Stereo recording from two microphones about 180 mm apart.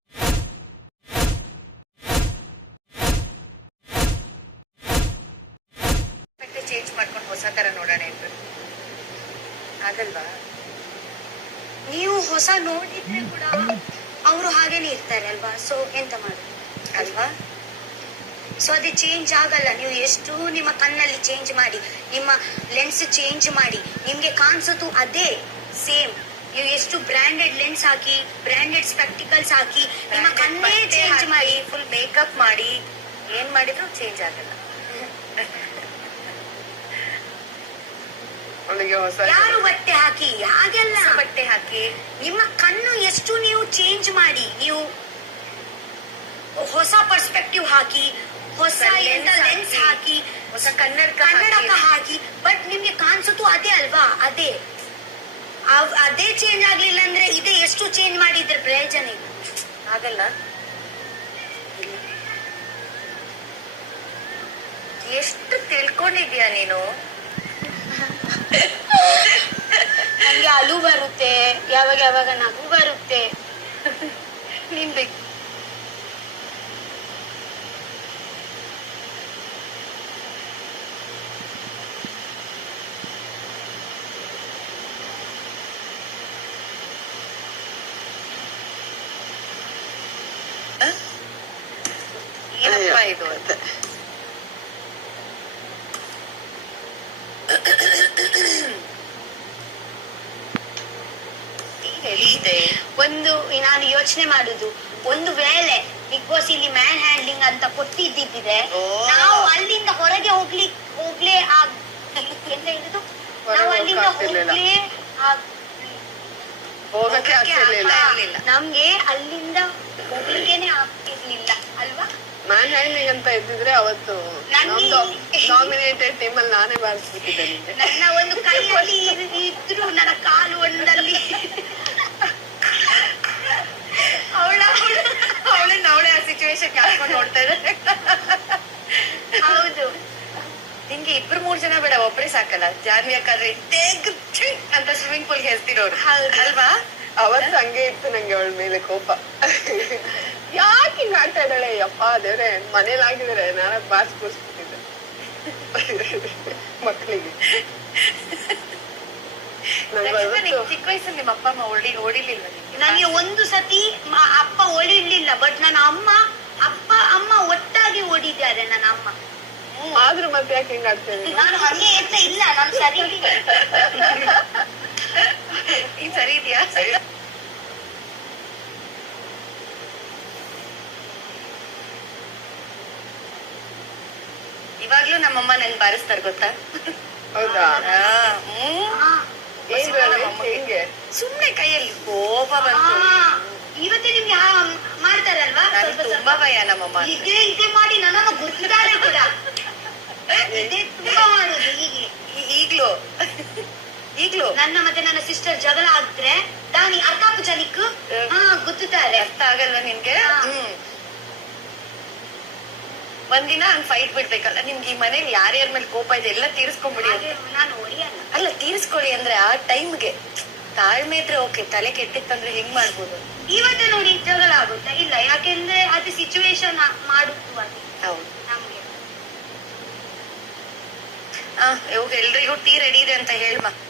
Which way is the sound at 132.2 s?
40° right (ahead or behind).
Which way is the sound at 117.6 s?
35° right (ahead or behind).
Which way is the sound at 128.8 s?
Centre (ahead or behind).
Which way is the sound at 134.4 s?
35° right (ahead or behind).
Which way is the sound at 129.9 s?
35° right (ahead or behind).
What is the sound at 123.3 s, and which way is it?
Speech, 25° right (ahead or behind).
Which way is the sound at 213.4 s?
Centre (ahead or behind).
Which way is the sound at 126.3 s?
25° right (ahead or behind).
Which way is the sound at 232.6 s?
Centre (ahead or behind).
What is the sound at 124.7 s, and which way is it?
A woman's voice, 5° right (ahead or behind).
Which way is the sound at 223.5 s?
Centre (ahead or behind).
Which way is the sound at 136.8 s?
35° right (ahead or behind).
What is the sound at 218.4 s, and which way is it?
A woman's voice, centre (ahead or behind).